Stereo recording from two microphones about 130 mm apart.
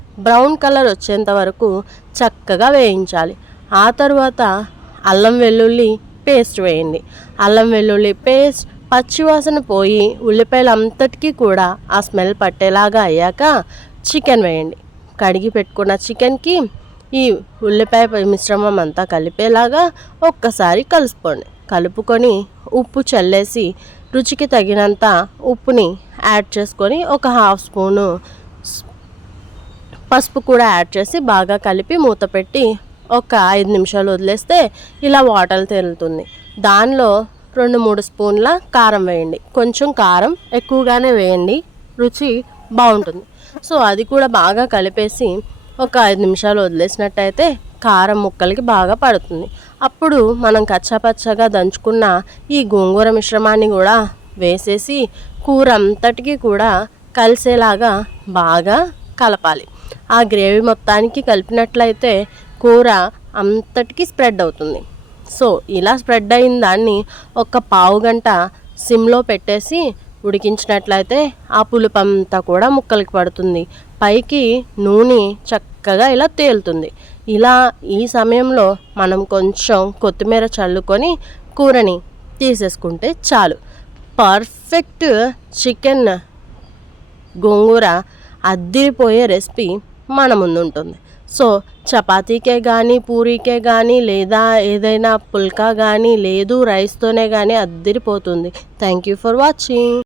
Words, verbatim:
Brown colour వచ్చేంత వరకు చక్కగా వేయించాలి. ఆ తర్వాత అల్లం వెల్లుల్లి పేస్ట్ వేయండి. అల్లం వెల్లుల్లి పేస్ట్ పచ్చివాసన పోయి ఉల్లిపాయలు అంతటికీ కూడా ఆ స్మెల్ పట్టేలాగా అయ్యాక చికెన్ వేయండి. కడిగి పెట్టుకున్న చికెన్కి ఈ ఉల్లిపాయ మిశ్రమం అంతా కలిపేలాగా ఒక్కసారి కలుపుకోండి. కలుపుకొని ఉప్పు చల్లేసి రుచికి తగినంత ఉప్పుని యాడ్ చేసుకొని ఒక హాఫ్ స్పూను పసుపు కూడా యాడ్ చేసి బాగా కలిపి మూత పెట్టి ఒక ఐదు నిమిషాలు వదిలేస్తే ఇలా వాటర్ తేలుతుంది. దానిలో రెండు మూడు స్పూన్ల కారం వేయండి. కొంచెం కారం ఎక్కువగానే వేయండి, రుచి బాగుంటుంది. సో అది కూడా బాగా కలిపేసి ఒక ఐదు నిమిషాలు వదిలేసినట్టయితే కారం ముక్కలకి బాగా పడుతుంది. అప్పుడు మనం కచ్చాపచ్చగా దంచుకున్న ఈ గోంగూర మిశ్రమాన్ని కూడా వేసేసి కూర అంతటికీ కూడా కలిసేలాగా బాగా కలపాలి. ఆ గ్రేవీ మొత్తానికి కలిపినట్లయితే కూర అంతటికీ స్ప్రెడ్ అవుతుంది. సో ఇలా స్ప్రెడ్ అయిన దాన్ని ఒక పావు గంట సిమ్లో పెట్టేసి ఉడికించినట్లయితే ఆ పులుపు అంతా కూడా ముక్కలకి పడుతుంది. పైకి నూనె చక్కగా ఇలా తేలుతుంది. ఇలా ఈ సమయంలో మనం కొంచెం కొత్తిమీర చల్లుకొని కూరని తీసేసుకుంటే చాలు. పర్ఫెక్ట్ చికెన్ గోంగూర అద్దిరిపోయే రెసిపీ మన ముందు ఉంటుంది. సో చపాతీకే కానీ పూరీకే కానీ లేదా ఏదైనా పుల్కా కానీ లేదు రైస్తోనే కానీ అద్దిరిపోతుంది. Thank you for watching.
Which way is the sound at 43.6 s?
10° right (ahead or behind).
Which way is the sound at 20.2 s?
15° right (ahead or behind).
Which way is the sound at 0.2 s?
25° right (ahead or behind).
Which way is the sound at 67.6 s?
25° right (ahead or behind).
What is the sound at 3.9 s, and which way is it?
A woman's voice, 10° right (ahead or behind).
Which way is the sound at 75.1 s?
15° right (ahead or behind).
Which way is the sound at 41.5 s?
25° right (ahead or behind).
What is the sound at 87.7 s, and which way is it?
A woman's voice, 15° right (ahead or behind).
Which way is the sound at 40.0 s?
35° right (ahead or behind).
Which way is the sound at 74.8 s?
Centre (ahead or behind).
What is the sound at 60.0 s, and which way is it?
A woman's voice, 20° right (ahead or behind).